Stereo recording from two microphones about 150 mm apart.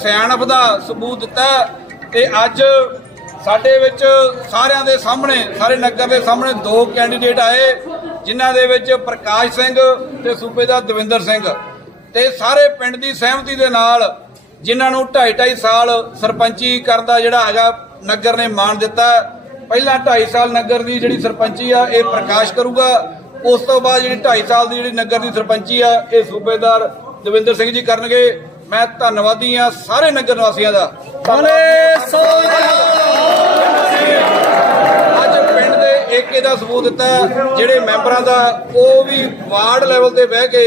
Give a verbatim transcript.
ਸਿਆਣਪ ਦਾ ਸਬੂਤ ਦਿੱਤਾ ਤੇ ਅੱਜ ਸਾਡੇ ਵਿੱਚ ਸਾਰਿਆਂ ਦੇ ਸਾਹਮਣੇ ਸਾਰੇ ਨਗਰ ਦੇ ਸਾਹਮਣੇ ਦੋ ਕੈਂਡੀਡੇਟ ਆਏ ਜਿਨ੍ਹਾਂ ਦੇ ਵਿੱਚ ਪ੍ਰਕਾਸ਼ ਸਿੰਘ ਤੇ ਸੂਬੇਦਾਰ ਦਵਿੰਦਰ ਸਿੰਘ ਤੇ ਸਾਰੇ ਪਿੰਡ ਦੀ ਸਹਿਮਤੀ ਦੇ ਨਾਲ ਜਿਨ੍ਹਾਂ ਨੂੰ ਢਾਈ ਢਾਈ ਸਾਲ ਸਰਪੰਚੀ ਕਰਨ ਦਾ ਜਿਹੜਾ ਹੈਗਾ ਨਗਰ ਨੇ ਮਾਣ ਦਿੱਤਾ। ਪਹਿਲਾਂ ਢਾਈ ਸਾਲ ਨਗਰ ਦੀ ਜਿਹੜੀ ਸਰਪੰਚੀ ਆ ਇਹ ਪ੍ਰਕਾਸ਼ ਕਰੂਗਾ, ਉਸ ਤੋਂ ਬਾਅਦ ਜਿਹੜੀ ਢਾਈ ਸਾਲ ਦੀ ਜਿਹੜੀ ਨਗਰ ਦੀ ਸਰਪੰਚੀ ਆ ਇਹ ਸੂਬੇਦਾਰ ਦਵਿੰਦਰ ਸਿੰਘ ਜੀ ਕਰਨਗੇ। मैं धन्नवादी हाँ सारे नगर निवासियों का। अज पिंड दे एके दा सबूत दिता जिहड़े मैंबरां दा वो भी वार्ड लैवल ते बह के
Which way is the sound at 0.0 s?
5° left (ahead or behind).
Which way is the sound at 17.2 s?
10° left (ahead or behind).